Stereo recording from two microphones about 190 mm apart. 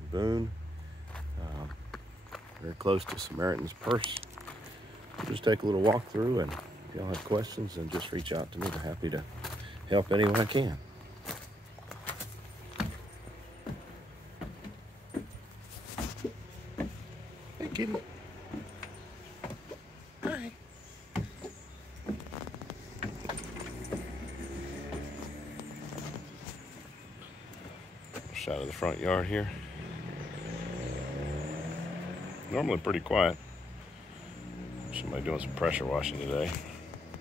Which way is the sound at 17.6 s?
20° right (ahead or behind).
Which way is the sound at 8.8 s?
20° right (ahead or behind).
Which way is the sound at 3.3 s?
20° right (ahead or behind).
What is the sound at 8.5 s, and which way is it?
Speech, 5° left (ahead or behind).